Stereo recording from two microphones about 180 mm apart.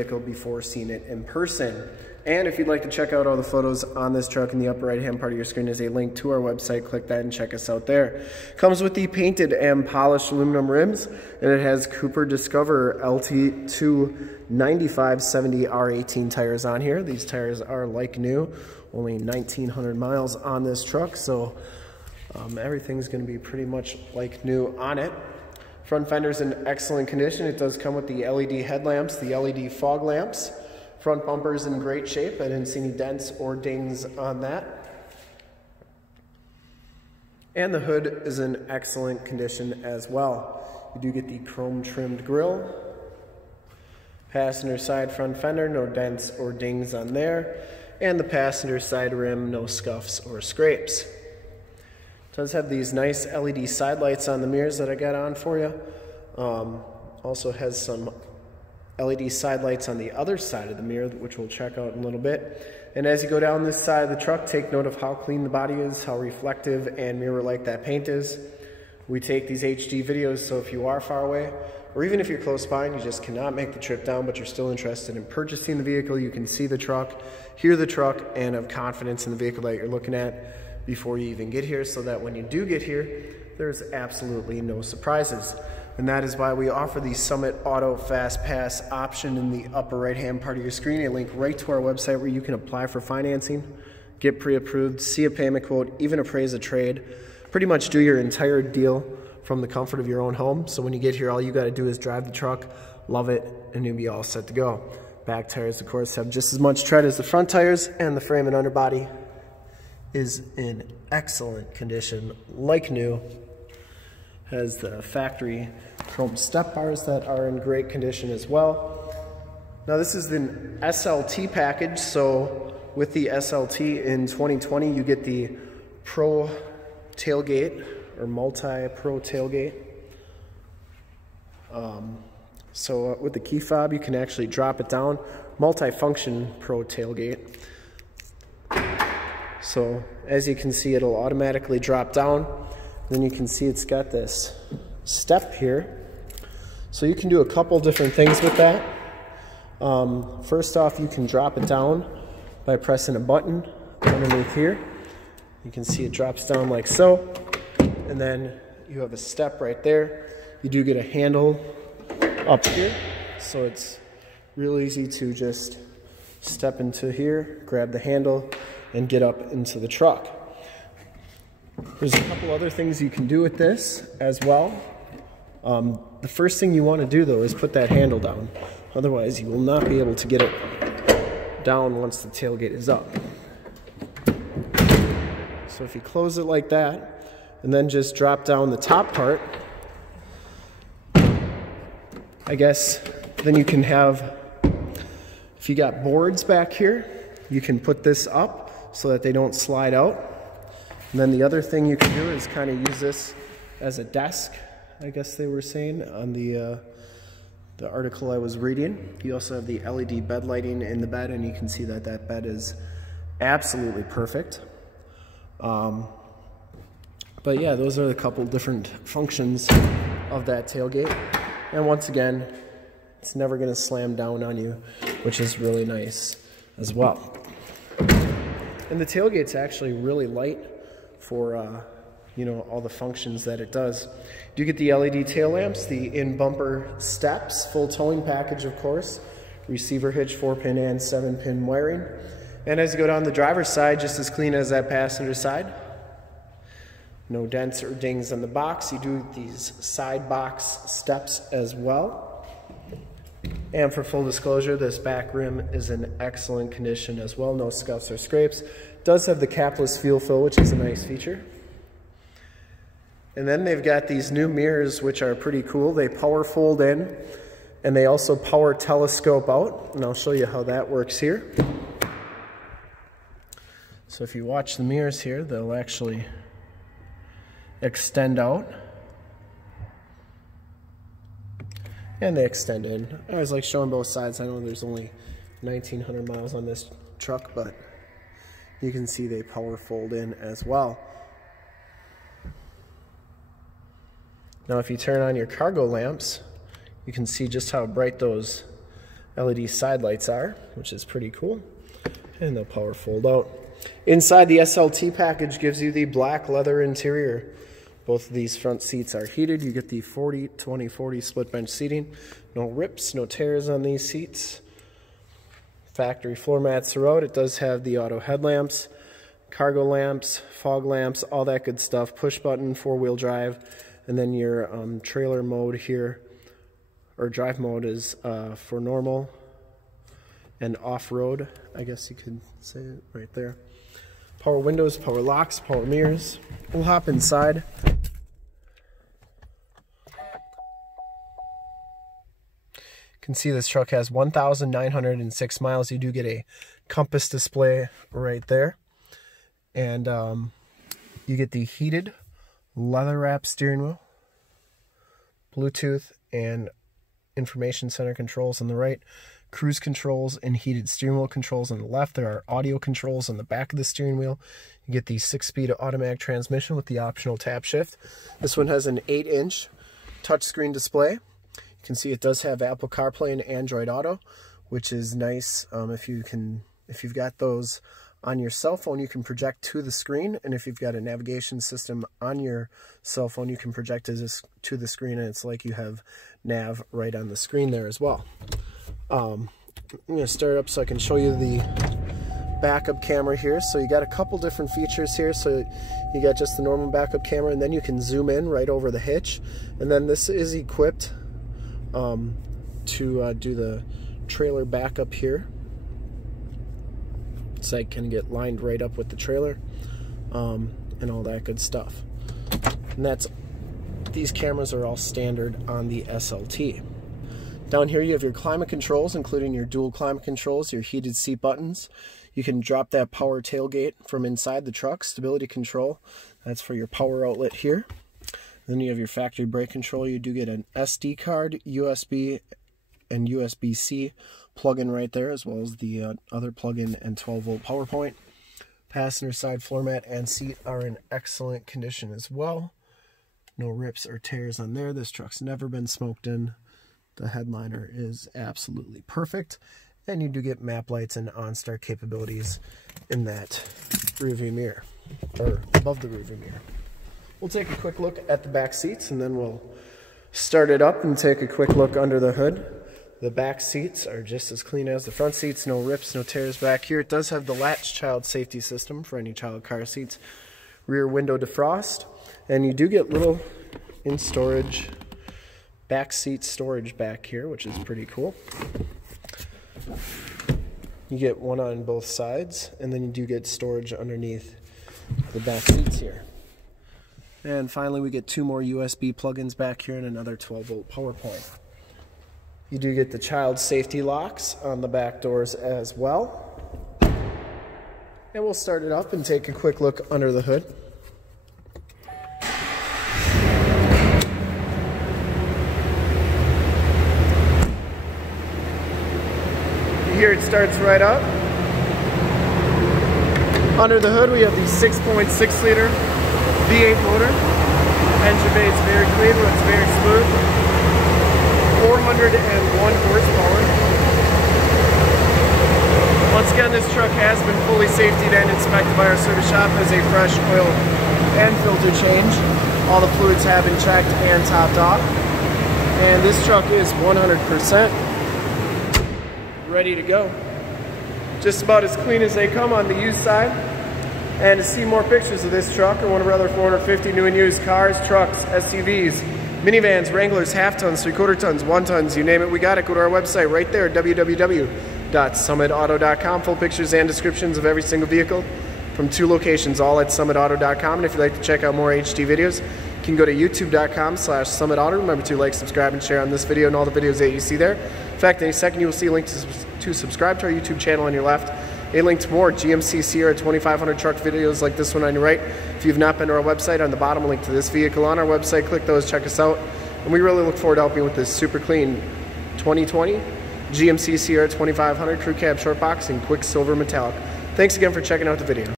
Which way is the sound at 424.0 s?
30° right (ahead or behind).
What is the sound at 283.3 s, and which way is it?
Speech, 40° right (ahead or behind).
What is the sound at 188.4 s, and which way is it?
Speech, 30° right (ahead or behind).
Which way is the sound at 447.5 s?
25° right (ahead or behind).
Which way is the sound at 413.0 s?
25° right (ahead or behind).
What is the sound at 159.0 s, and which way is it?
Speech, centre (ahead or behind).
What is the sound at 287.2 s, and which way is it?
Speech, 20° right (ahead or behind).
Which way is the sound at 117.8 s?
5° right (ahead or behind).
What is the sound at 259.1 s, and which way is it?
A man's voice, 15° right (ahead or behind).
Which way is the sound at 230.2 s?
35° right (ahead or behind).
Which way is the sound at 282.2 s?
10° right (ahead or behind).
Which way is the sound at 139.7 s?
10° right (ahead or behind).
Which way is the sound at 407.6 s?
25° right (ahead or behind).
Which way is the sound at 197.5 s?
65° right (ahead or behind).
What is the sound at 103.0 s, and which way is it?
A man's voice, 10° left (ahead or behind).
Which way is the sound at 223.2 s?
10° right (ahead or behind).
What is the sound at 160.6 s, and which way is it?
Speech, 35° right (ahead or behind).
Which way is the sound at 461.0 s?
20° right (ahead or behind).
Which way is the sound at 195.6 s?
30° right (ahead or behind).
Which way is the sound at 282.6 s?
25° right (ahead or behind).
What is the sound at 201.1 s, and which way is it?
Speech, 25° right (ahead or behind).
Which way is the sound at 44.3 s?
5° left (ahead or behind).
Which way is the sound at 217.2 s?
35° right (ahead or behind).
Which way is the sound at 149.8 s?
25° right (ahead or behind).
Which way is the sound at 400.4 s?
25° right (ahead or behind).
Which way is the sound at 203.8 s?
35° right (ahead or behind).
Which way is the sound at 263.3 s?
5° left (ahead or behind).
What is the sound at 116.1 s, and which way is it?
A woman's voice, 25° right (ahead or behind).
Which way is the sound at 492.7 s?
20° right (ahead or behind).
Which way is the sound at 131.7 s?
5° right (ahead or behind).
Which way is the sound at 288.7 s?
15° right (ahead or behind).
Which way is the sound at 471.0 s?
5° right (ahead or behind).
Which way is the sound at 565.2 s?
Centre (ahead or behind).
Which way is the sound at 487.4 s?
15° right (ahead or behind).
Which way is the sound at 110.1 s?
20° left (ahead or behind).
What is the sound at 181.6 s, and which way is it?
A man's voice, 30° right (ahead or behind).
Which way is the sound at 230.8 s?
15° right (ahead or behind).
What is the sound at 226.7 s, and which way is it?
Speech, 40° right (ahead or behind).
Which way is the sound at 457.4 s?
30° right (ahead or behind).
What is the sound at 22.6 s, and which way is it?
A man's voice, 10° right (ahead or behind).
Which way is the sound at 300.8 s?
35° right (ahead or behind).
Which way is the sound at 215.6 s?
40° right (ahead or behind).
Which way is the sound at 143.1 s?
10° right (ahead or behind).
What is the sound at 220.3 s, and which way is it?
Speech, 25° right (ahead or behind).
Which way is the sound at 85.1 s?
10° right (ahead or behind).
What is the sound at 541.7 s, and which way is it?
Speech, 5° left (ahead or behind).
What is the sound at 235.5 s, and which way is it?
A man's voice, 5° right (ahead or behind).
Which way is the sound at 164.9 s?
25° right (ahead or behind).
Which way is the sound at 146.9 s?
25° right (ahead or behind).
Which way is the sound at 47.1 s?
5° left (ahead or behind).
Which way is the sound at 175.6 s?
50° right (ahead or behind).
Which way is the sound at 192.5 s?
45° right (ahead or behind).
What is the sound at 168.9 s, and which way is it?
A man's voice, 40° right (ahead or behind).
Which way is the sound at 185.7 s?
45° right (ahead or behind).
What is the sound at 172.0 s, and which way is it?
Speech, 40° right (ahead or behind).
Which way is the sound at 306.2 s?
Centre (ahead or behind).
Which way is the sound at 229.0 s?
55° right (ahead or behind).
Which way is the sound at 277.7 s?
10° right (ahead or behind).